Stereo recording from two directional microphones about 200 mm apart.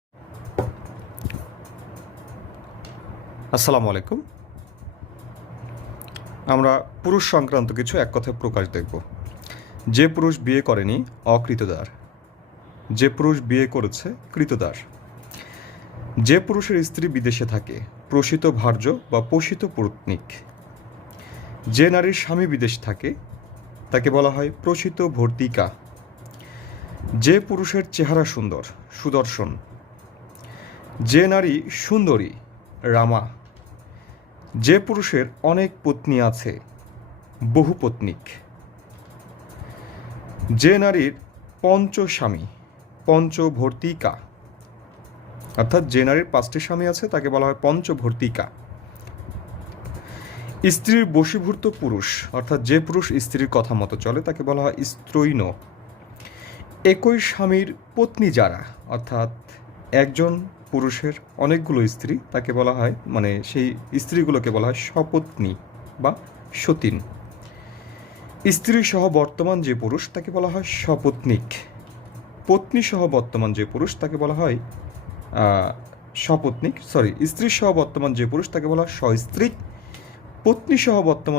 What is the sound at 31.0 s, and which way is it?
Speech, 50° left (ahead or behind).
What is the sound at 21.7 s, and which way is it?
Speech, 50° left (ahead or behind).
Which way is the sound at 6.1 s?
55° left (ahead or behind).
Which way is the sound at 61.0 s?
50° left (ahead or behind).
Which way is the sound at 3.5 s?
60° left (ahead or behind).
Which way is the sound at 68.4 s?
50° left (ahead or behind).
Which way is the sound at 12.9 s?
50° left (ahead or behind).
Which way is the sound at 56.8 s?
50° left (ahead or behind).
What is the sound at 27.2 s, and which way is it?
Speech, 50° left (ahead or behind).